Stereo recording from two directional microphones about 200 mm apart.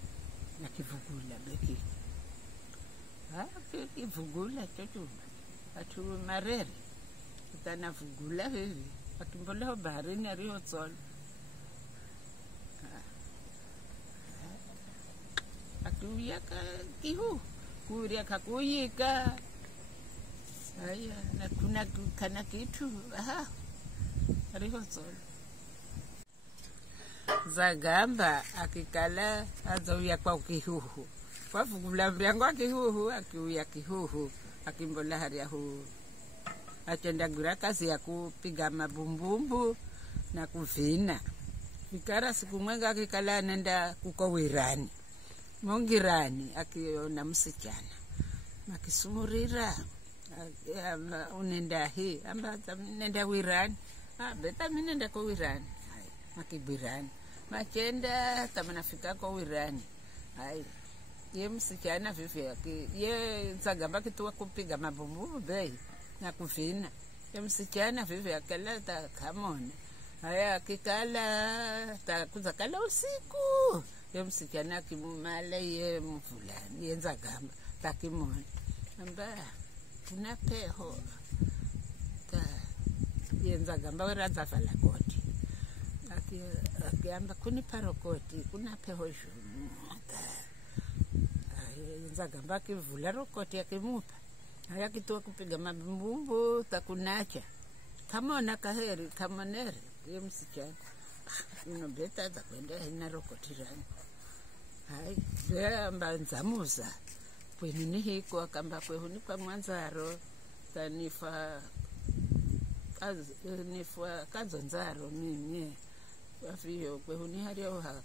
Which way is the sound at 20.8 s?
Centre (ahead or behind).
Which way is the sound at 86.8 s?
10° right (ahead or behind).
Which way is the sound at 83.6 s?
5° right (ahead or behind).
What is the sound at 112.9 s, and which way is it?
Speech, 5° right (ahead or behind).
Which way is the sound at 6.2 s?
5° right (ahead or behind).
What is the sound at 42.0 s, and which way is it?
Speech, 5° right (ahead or behind).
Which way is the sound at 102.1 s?
5° right (ahead or behind).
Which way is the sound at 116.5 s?
Centre (ahead or behind).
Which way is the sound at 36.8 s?
Centre (ahead or behind).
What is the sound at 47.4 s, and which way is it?
Speech, centre (ahead or behind).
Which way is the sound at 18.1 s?
5° right (ahead or behind).